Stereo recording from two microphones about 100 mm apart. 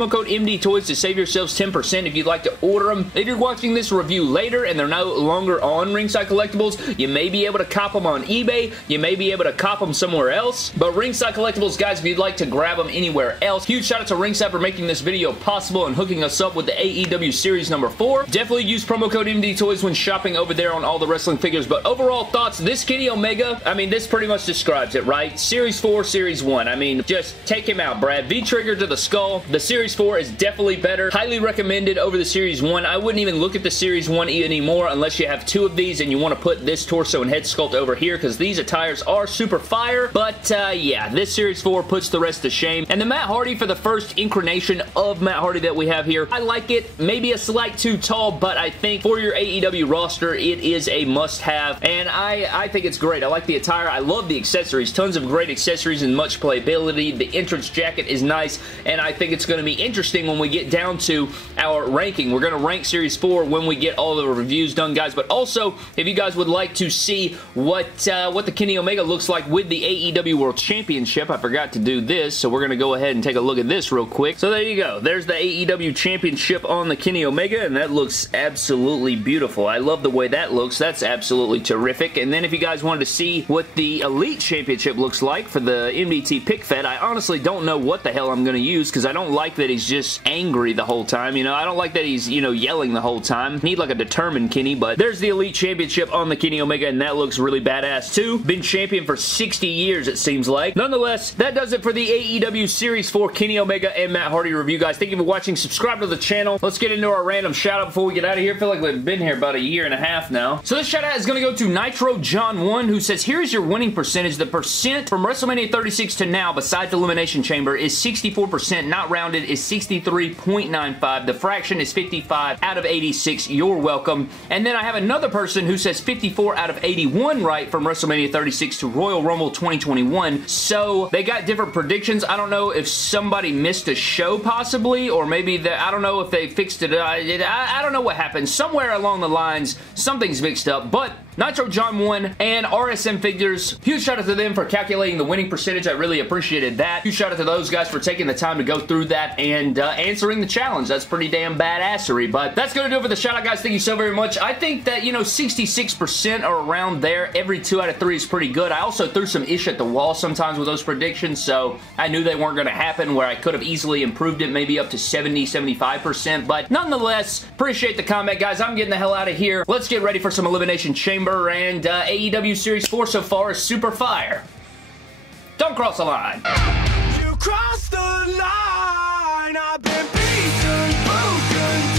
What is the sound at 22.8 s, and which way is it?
Speech, centre (ahead or behind).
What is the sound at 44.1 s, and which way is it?
Speech, centre (ahead or behind).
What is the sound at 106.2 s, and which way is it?
Speech, 10° left (ahead or behind).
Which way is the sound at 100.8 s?
10° right (ahead or behind).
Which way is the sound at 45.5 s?
Centre (ahead or behind).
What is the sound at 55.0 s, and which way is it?
Speech, 5° right (ahead or behind).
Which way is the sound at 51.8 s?
15° left (ahead or behind).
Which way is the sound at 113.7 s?
Centre (ahead or behind).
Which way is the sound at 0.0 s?
5° left (ahead or behind).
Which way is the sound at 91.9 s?
5° right (ahead or behind).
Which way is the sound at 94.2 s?
10° right (ahead or behind).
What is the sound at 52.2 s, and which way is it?
Speech, 30° left (ahead or behind).